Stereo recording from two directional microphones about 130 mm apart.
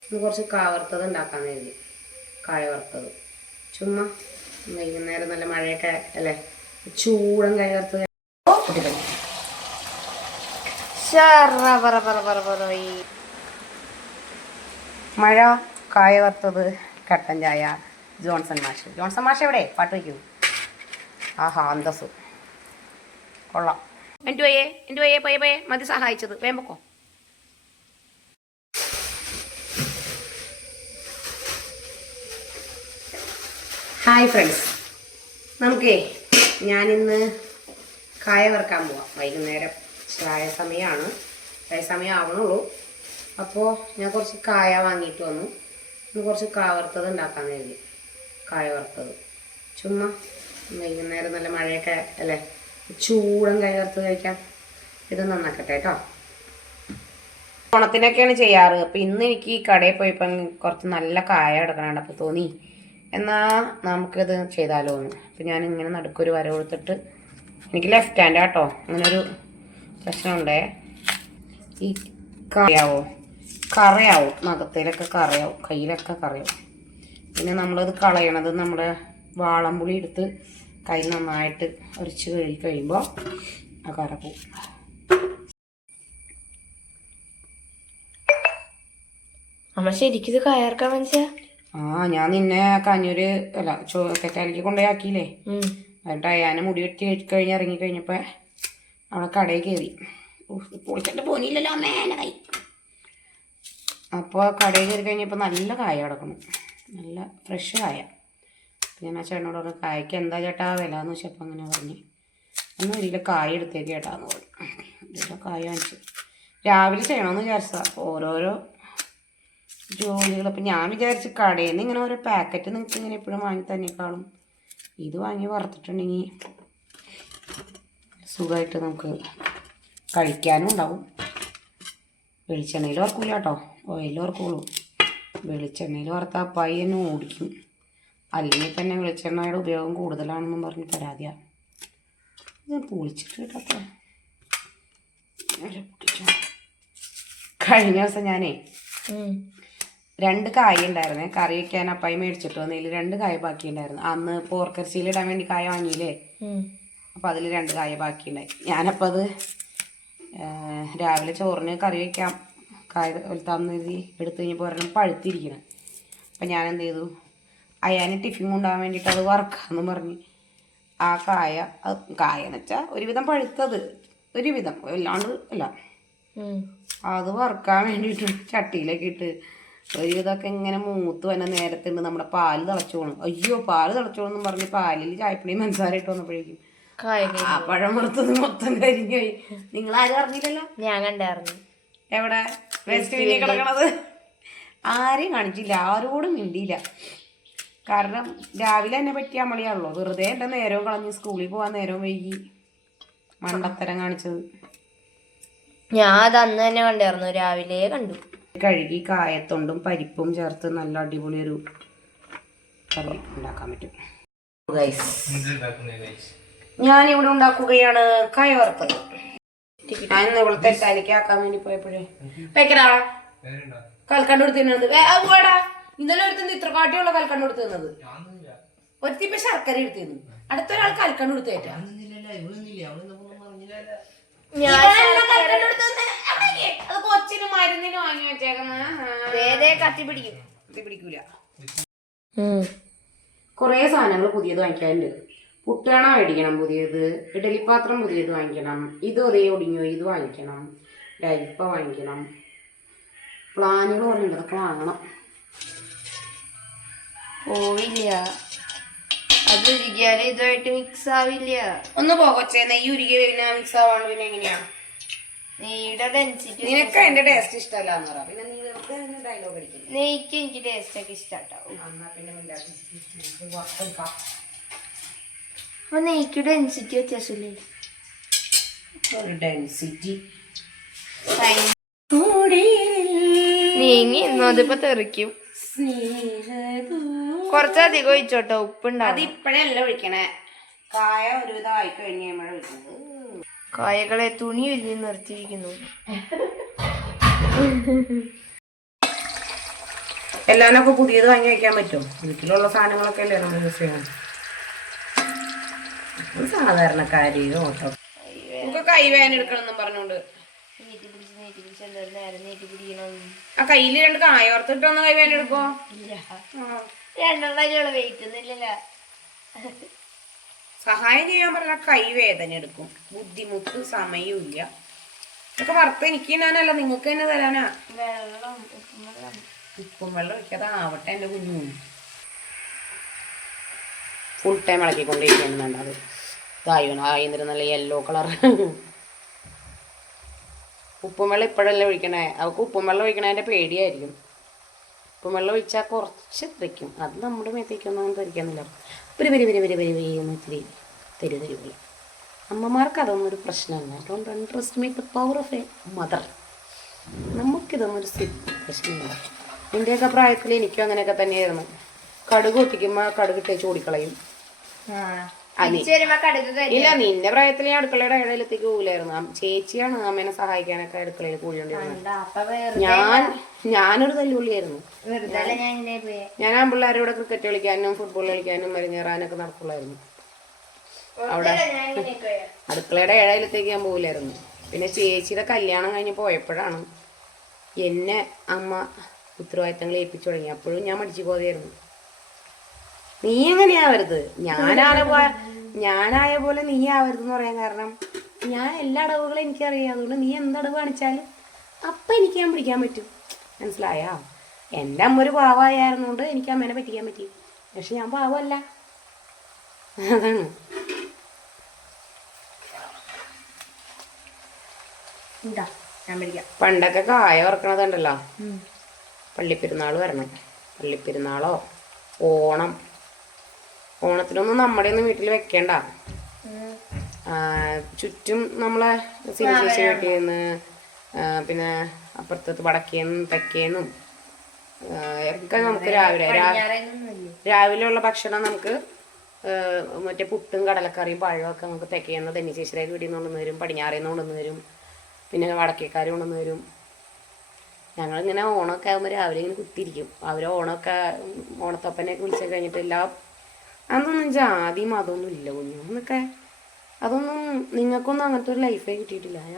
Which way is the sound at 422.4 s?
25° left (ahead or behind).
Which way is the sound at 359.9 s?
25° left (ahead or behind).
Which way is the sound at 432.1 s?
35° left (ahead or behind).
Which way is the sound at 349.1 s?
15° left (ahead or behind).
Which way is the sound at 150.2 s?
5° left (ahead or behind).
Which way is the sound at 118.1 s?
20° left (ahead or behind).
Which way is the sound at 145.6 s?
5° left (ahead or behind).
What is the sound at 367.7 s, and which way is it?
Speech, 20° left (ahead or behind).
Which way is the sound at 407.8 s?
35° left (ahead or behind).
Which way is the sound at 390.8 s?
20° left (ahead or behind).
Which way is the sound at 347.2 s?
15° left (ahead or behind).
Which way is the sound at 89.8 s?
5° right (ahead or behind).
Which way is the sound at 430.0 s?
25° left (ahead or behind).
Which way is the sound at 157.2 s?
5° left (ahead or behind).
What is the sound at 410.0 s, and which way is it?
A woman's voice, 25° left (ahead or behind).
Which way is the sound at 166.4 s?
5° left (ahead or behind).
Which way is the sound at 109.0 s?
5° left (ahead or behind).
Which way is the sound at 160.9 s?
5° left (ahead or behind).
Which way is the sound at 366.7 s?
20° left (ahead or behind).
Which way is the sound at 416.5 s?
25° left (ahead or behind).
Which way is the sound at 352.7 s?
15° left (ahead or behind).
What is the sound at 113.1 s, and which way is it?
Speech, 5° left (ahead or behind).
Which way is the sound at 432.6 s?
25° left (ahead or behind).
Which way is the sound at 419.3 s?
25° left (ahead or behind).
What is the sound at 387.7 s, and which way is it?
Speech, 25° left (ahead or behind).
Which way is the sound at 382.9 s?
20° left (ahead or behind).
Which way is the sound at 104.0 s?
5° left (ahead or behind).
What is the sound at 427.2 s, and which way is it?
Speech, 25° left (ahead or behind).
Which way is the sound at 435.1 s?
25° left (ahead or behind).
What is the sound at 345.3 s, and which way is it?
Speech, 20° left (ahead or behind).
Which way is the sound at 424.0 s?
25° left (ahead or behind).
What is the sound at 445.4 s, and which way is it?
Speech, 20° left (ahead or behind).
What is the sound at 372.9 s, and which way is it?
Speech, 20° left (ahead or behind).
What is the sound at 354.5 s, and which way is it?
Speech, 5° left (ahead or behind).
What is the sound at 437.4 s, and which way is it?
Speech, 20° left (ahead or behind).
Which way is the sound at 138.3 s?
5° left (ahead or behind).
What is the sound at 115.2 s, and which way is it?
Speech, 5° left (ahead or behind).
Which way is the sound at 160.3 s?
5° left (ahead or behind).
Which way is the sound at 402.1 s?
25° left (ahead or behind).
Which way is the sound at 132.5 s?
15° left (ahead or behind).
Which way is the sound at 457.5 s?
10° left (ahead or behind).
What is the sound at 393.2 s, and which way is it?
A woman's voice, 20° left (ahead or behind).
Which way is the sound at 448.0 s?
15° left (ahead or behind).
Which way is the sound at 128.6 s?
15° left (ahead or behind).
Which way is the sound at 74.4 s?
25° left (ahead or behind).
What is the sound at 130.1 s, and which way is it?
Speech, 40° left (ahead or behind).